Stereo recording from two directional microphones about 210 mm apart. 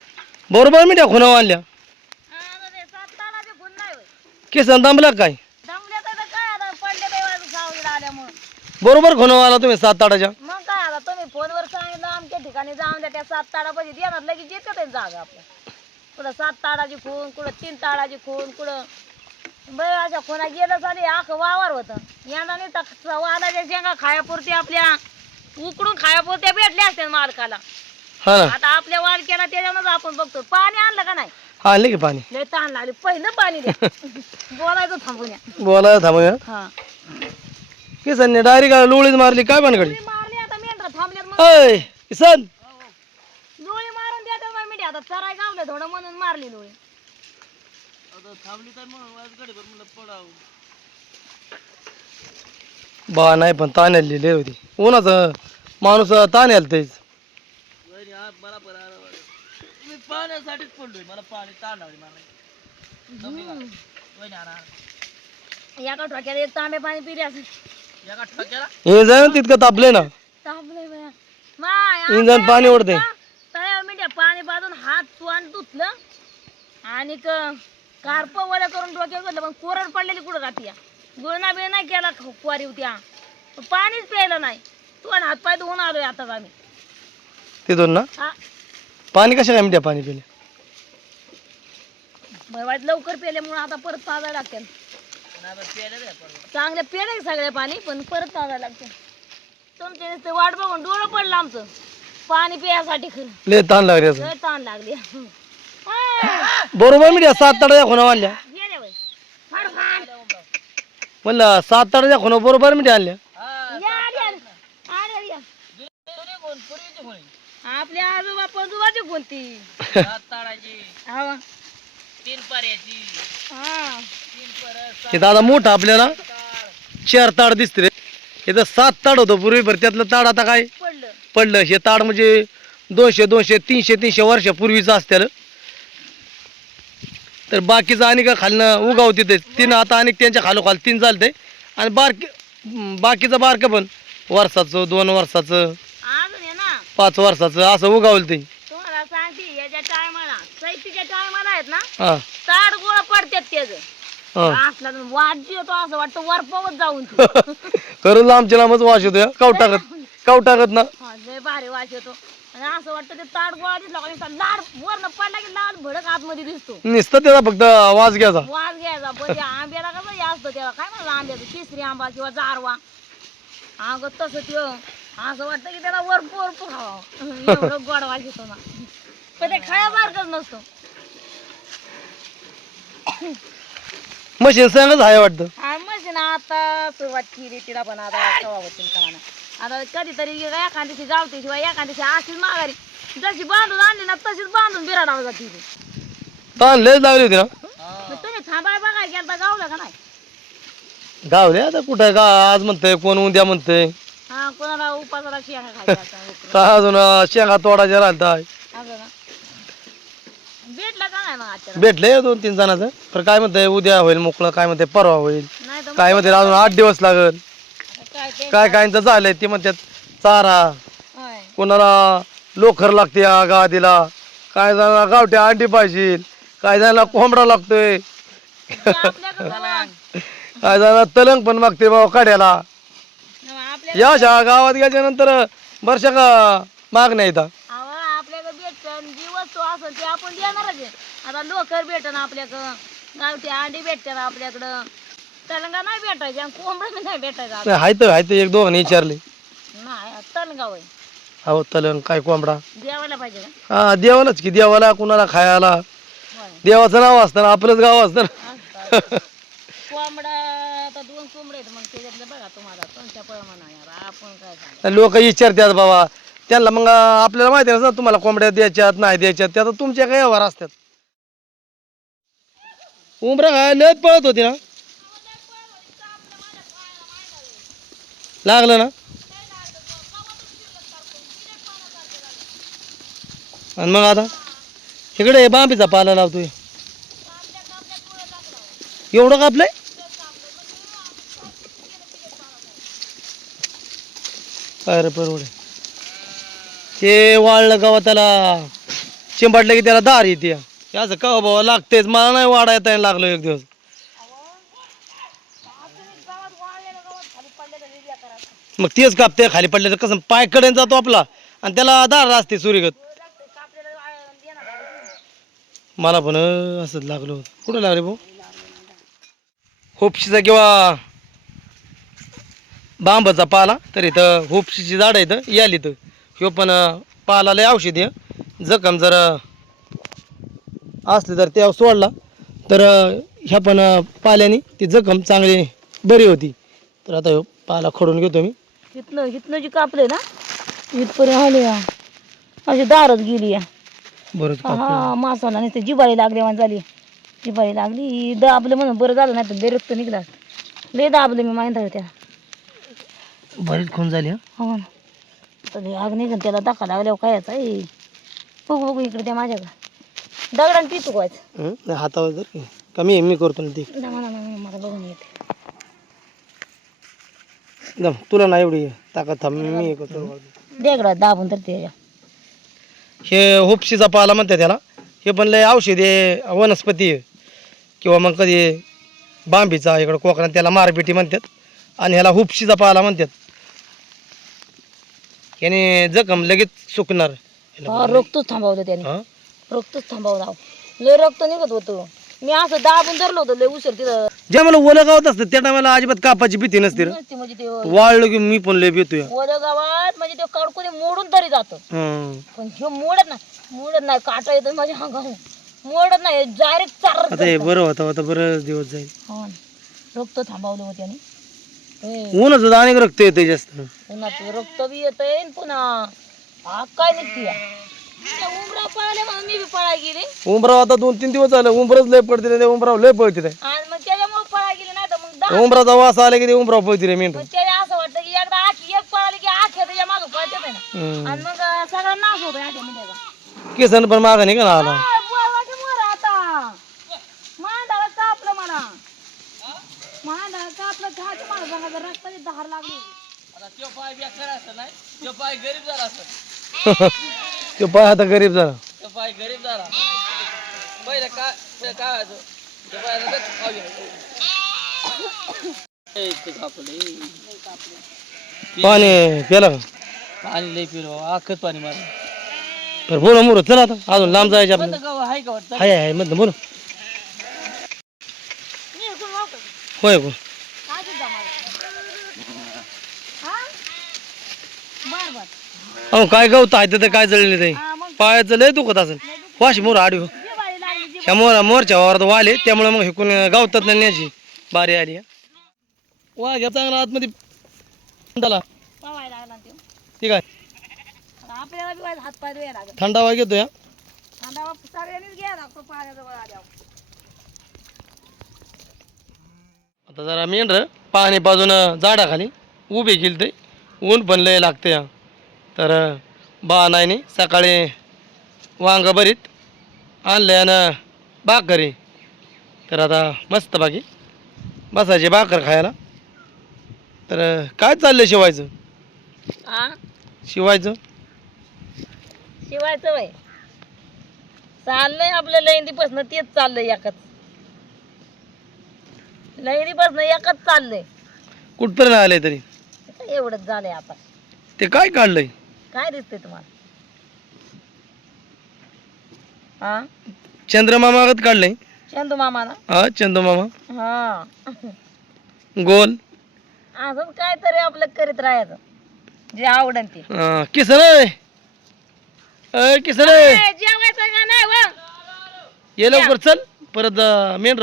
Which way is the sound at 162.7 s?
5° right (ahead or behind).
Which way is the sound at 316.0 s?
Centre (ahead or behind).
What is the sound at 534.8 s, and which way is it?
Speech, 5° right (ahead or behind).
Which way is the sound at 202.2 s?
5° right (ahead or behind).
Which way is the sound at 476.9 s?
5° left (ahead or behind).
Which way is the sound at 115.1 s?
40° right (ahead or behind).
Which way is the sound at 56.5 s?
Centre (ahead or behind).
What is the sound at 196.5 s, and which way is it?
A man's voice, 20° right (ahead or behind).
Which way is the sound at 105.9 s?
30° right (ahead or behind).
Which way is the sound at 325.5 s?
5° right (ahead or behind).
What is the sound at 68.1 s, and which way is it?
Speech, 15° left (ahead or behind).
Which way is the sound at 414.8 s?
5° right (ahead or behind).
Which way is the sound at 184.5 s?
5° left (ahead or behind).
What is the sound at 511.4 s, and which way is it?
Speech, centre (ahead or behind).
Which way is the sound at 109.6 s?
40° right (ahead or behind).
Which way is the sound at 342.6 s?
Centre (ahead or behind).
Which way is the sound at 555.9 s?
5° right (ahead or behind).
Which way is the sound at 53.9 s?
Centre (ahead or behind).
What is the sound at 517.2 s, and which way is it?
Speech, centre (ahead or behind).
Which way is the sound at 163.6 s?
5° right (ahead or behind).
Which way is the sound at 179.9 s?
5° right (ahead or behind).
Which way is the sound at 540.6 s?
5° right (ahead or behind).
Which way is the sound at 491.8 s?
30° left (ahead or behind).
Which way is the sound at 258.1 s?
Centre (ahead or behind).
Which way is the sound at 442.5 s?
15° right (ahead or behind).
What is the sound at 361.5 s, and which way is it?
Speech, 15° right (ahead or behind).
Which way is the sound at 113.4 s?
10° right (ahead or behind).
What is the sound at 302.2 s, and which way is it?
Speech, 5° left (ahead or behind).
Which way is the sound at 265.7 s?
20° right (ahead or behind).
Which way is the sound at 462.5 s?
20° right (ahead or behind).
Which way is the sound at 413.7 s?
15° right (ahead or behind).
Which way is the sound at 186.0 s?
Centre (ahead or behind).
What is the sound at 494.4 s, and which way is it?
Speech, 20° left (ahead or behind).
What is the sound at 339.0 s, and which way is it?
Speech, 5° right (ahead or behind).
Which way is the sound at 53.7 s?
20° right (ahead or behind).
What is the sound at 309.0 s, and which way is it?
Speech, centre (ahead or behind).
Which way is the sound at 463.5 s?
10° left (ahead or behind).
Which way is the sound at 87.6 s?
10° left (ahead or behind).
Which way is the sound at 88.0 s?
10° right (ahead or behind).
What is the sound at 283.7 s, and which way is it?
Speech, 5° left (ahead or behind).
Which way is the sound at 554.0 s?
40° left (ahead or behind).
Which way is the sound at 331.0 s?
10° right (ahead or behind).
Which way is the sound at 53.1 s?
25° right (ahead or behind).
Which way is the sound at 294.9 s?
5° left (ahead or behind).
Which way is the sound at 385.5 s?
Centre (ahead or behind).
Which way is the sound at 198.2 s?
20° right (ahead or behind).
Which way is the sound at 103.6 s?
20° right (ahead or behind).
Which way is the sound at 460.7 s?
10° right (ahead or behind).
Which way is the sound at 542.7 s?
5° right (ahead or behind).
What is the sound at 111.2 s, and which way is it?
Speech, 10° left (ahead or behind).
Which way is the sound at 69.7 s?
5° left (ahead or behind).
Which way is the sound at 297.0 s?
5° left (ahead or behind).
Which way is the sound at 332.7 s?
30° right (ahead or behind).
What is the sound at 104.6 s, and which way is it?
Speech, 15° right (ahead or behind).